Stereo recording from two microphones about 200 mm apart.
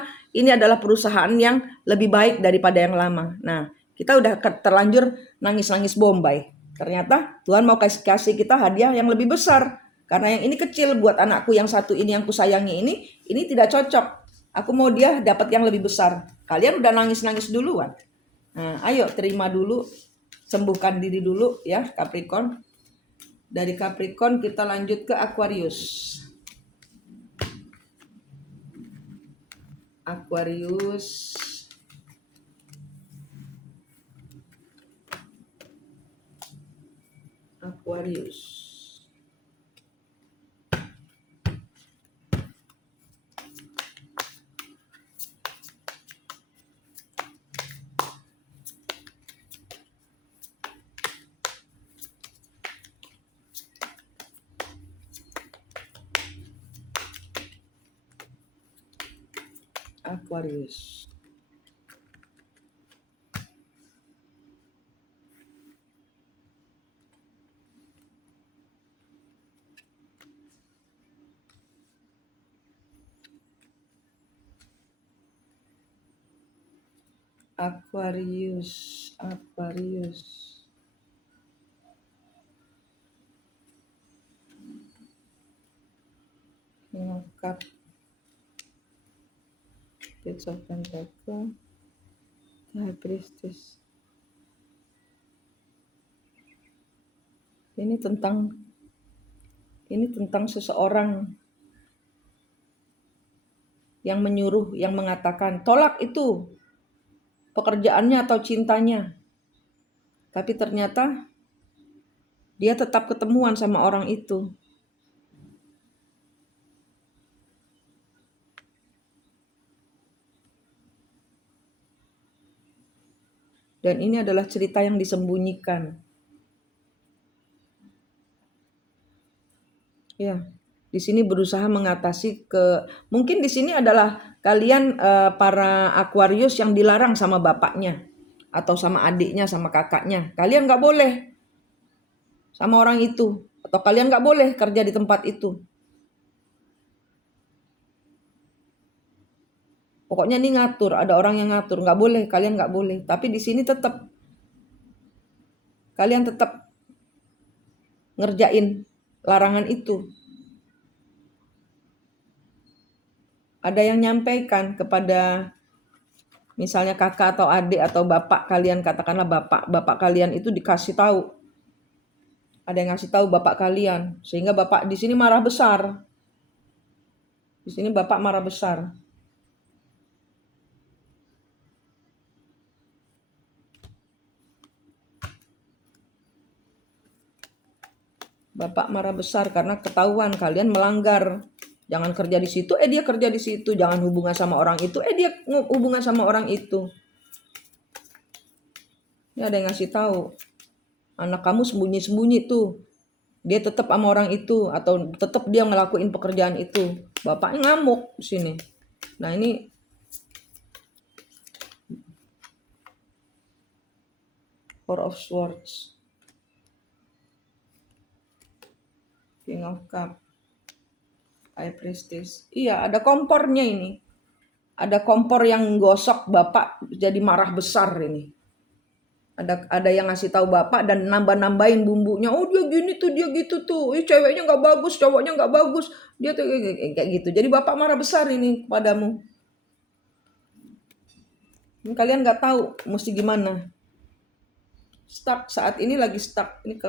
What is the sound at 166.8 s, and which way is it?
Speech, 20° left (ahead or behind).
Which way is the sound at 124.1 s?
25° left (ahead or behind).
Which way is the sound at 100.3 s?
35° left (ahead or behind).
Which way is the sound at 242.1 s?
25° left (ahead or behind).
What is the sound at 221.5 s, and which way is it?
Speech, 25° left (ahead or behind).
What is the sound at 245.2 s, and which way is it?
Speech, 25° left (ahead or behind).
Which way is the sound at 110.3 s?
30° left (ahead or behind).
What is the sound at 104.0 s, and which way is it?
Speech, 30° left (ahead or behind).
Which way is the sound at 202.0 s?
25° left (ahead or behind).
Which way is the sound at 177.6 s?
30° left (ahead or behind).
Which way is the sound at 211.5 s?
30° left (ahead or behind).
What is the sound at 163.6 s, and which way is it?
Speech, 30° left (ahead or behind).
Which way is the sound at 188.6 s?
25° left (ahead or behind).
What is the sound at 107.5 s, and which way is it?
Speech, 30° left (ahead or behind).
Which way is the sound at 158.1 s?
30° left (ahead or behind).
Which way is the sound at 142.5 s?
30° left (ahead or behind).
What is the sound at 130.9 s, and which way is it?
Speech, 20° left (ahead or behind).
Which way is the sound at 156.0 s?
30° left (ahead or behind).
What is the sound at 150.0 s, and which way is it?
Speech, 30° left (ahead or behind).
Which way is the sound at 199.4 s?
25° left (ahead or behind).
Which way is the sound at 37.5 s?
30° left (ahead or behind).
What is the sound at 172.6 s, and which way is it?
Speech, 30° left (ahead or behind).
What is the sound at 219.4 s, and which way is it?
Speech, 25° left (ahead or behind).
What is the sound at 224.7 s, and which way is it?
Speech, 30° left (ahead or behind).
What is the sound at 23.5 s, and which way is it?
Speech, 30° left (ahead or behind).